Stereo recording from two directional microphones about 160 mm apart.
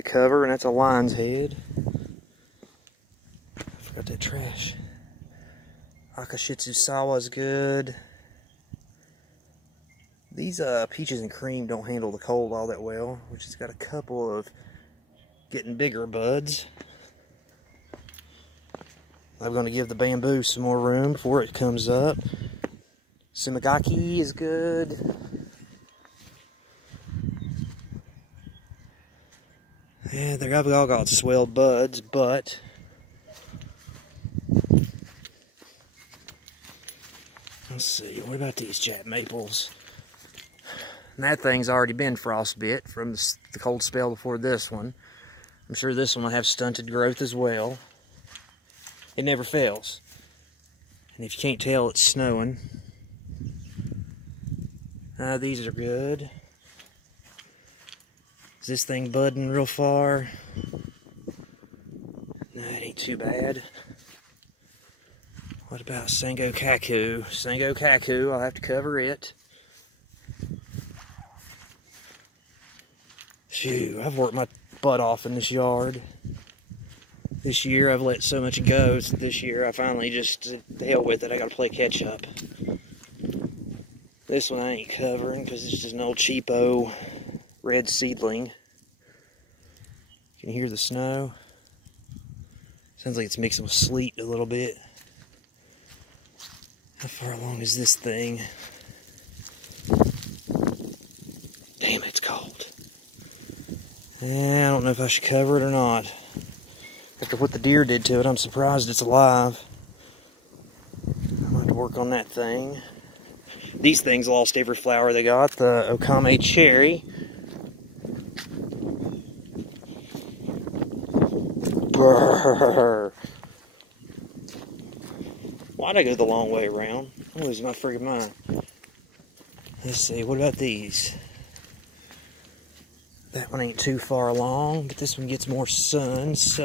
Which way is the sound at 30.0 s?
50° left (ahead or behind).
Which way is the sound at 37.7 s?
45° left (ahead or behind).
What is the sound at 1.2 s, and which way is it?
Speech, 35° left (ahead or behind).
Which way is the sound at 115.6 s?
20° left (ahead or behind).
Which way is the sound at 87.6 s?
30° left (ahead or behind).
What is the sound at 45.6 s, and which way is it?
Speech, 30° left (ahead or behind).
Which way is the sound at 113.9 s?
50° left (ahead or behind).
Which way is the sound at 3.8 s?
35° left (ahead or behind).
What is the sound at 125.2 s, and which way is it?
Boat, 45° left (ahead or behind).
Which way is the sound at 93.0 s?
60° left (ahead or behind).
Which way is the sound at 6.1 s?
25° left (ahead or behind).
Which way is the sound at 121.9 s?
40° left (ahead or behind).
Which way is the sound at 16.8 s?
40° left (ahead or behind).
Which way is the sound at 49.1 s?
35° left (ahead or behind).